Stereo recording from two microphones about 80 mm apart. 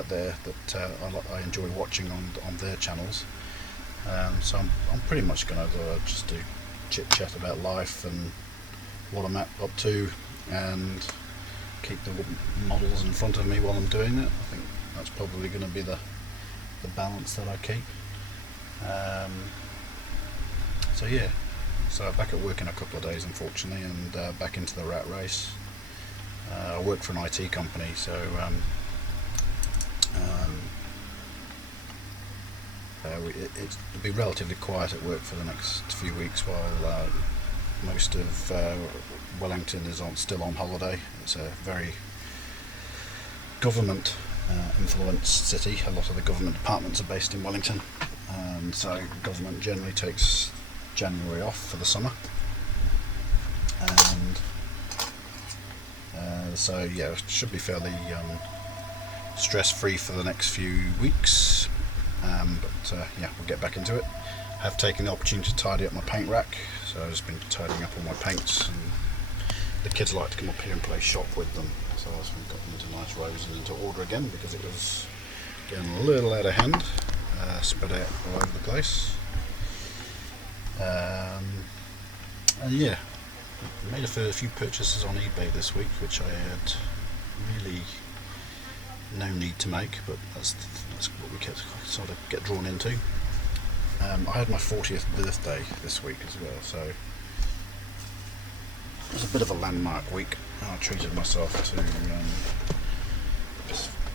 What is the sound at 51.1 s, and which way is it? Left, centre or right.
Speech, centre.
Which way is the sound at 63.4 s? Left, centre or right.
Centre.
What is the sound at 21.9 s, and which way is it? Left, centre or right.
Speech, centre.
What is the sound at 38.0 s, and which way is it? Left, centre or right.
Speech, centre.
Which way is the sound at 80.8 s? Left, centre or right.
Centre.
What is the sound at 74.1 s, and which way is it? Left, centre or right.
Speech, right.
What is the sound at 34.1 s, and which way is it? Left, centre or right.
Speech, centre.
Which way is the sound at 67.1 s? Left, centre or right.
Centre.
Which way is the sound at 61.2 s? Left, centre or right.
Centre.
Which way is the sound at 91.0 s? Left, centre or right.
Centre.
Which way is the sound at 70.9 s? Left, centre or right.
Right.